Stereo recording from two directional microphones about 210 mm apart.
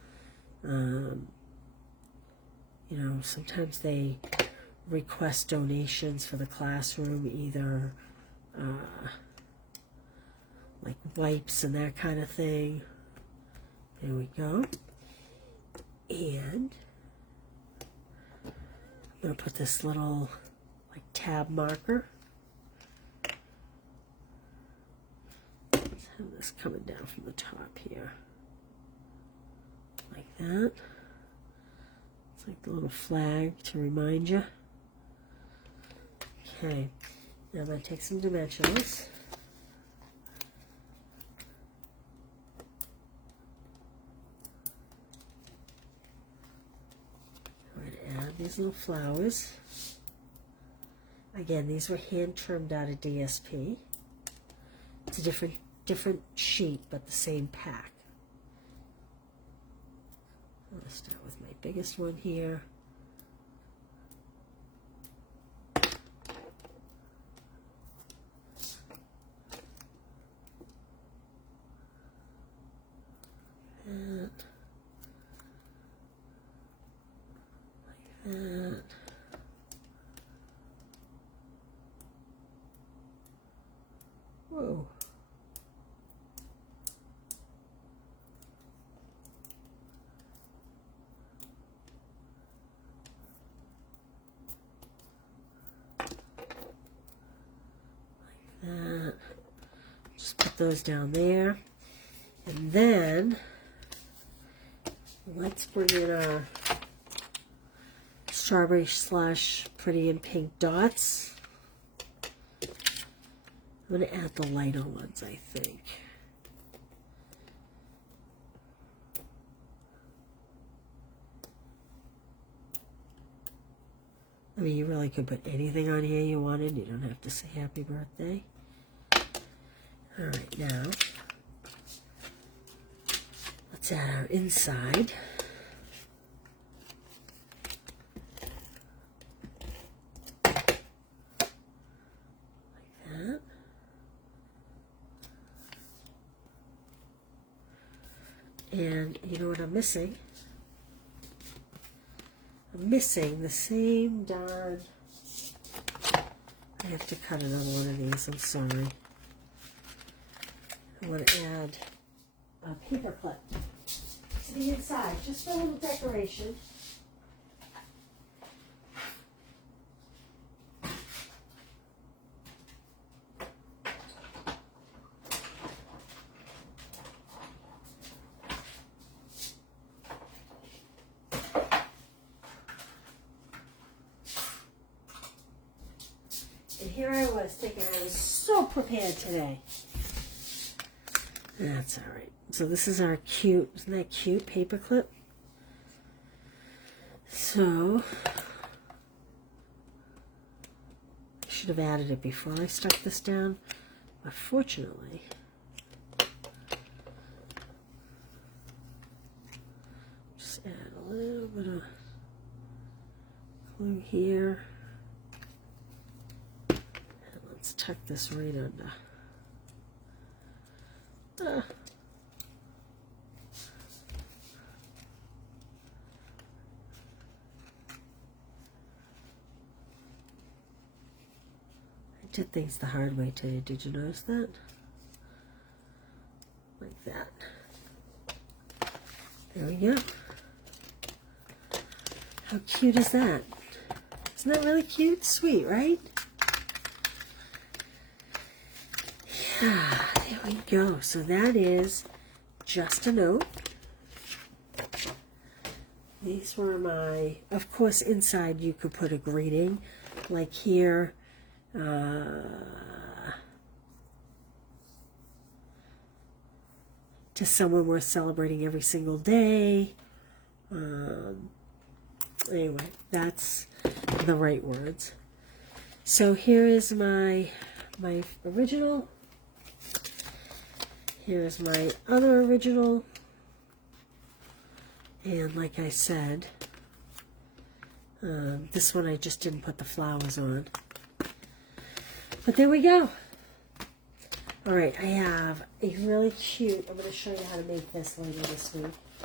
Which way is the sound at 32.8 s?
50° right (ahead or behind).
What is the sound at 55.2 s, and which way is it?
Speech, 50° right (ahead or behind).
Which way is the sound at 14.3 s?
55° right (ahead or behind).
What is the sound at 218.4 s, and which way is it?
Speech, 50° right (ahead or behind).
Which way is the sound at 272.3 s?
55° right (ahead or behind).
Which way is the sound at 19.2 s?
50° right (ahead or behind).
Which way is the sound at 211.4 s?
55° right (ahead or behind).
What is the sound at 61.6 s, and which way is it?
Speech, 50° right (ahead or behind).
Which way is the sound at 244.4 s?
55° right (ahead or behind).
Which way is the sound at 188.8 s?
25° right (ahead or behind).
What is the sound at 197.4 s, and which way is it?
Speech, 55° right (ahead or behind).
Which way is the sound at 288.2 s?
50° right (ahead or behind).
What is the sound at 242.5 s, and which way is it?
Speech, 50° right (ahead or behind).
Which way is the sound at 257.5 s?
50° right (ahead or behind).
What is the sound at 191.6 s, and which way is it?
Speech, 55° right (ahead or behind).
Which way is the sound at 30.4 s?
50° right (ahead or behind).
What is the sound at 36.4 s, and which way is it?
Speech, 55° right (ahead or behind).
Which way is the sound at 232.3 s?
50° right (ahead or behind).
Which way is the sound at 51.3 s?
50° right (ahead or behind).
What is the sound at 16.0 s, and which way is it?
Speech, 50° right (ahead or behind).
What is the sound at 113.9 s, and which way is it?
Speech, 55° right (ahead or behind).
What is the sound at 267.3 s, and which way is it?
Speech, 55° right (ahead or behind).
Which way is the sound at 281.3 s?
55° right (ahead or behind).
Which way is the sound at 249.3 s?
55° right (ahead or behind).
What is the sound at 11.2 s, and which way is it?
Speech, 50° right (ahead or behind).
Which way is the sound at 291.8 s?
50° right (ahead or behind).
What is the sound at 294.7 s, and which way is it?
Speech, 50° right (ahead or behind).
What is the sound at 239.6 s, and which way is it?
Speech, 55° right (ahead or behind).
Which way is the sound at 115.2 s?
50° right (ahead or behind).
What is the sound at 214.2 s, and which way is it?
Speech, 55° right (ahead or behind).